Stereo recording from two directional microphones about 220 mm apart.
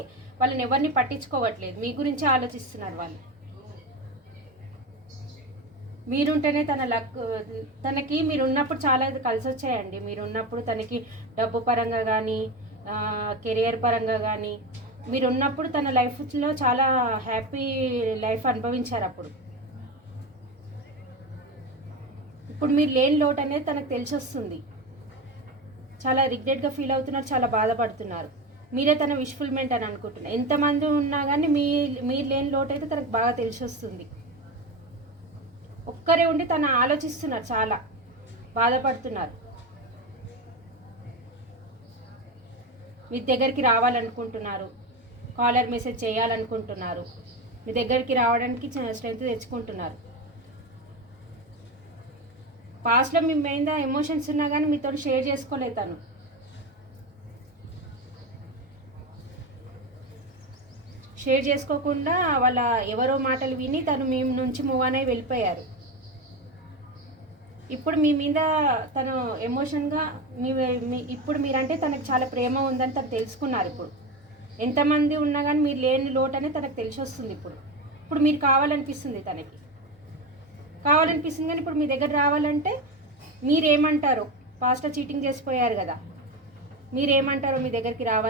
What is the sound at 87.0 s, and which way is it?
A woman's voice, 35° right (ahead or behind).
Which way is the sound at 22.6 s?
35° right (ahead or behind).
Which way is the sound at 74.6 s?
35° right (ahead or behind).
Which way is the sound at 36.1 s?
35° right (ahead or behind).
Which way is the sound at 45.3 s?
35° right (ahead or behind).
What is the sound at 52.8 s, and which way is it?
A woman's voice, 40° right (ahead or behind).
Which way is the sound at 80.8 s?
35° right (ahead or behind).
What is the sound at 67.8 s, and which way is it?
A woman's voice, 35° right (ahead or behind).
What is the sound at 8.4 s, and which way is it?
Speech, 35° right (ahead or behind).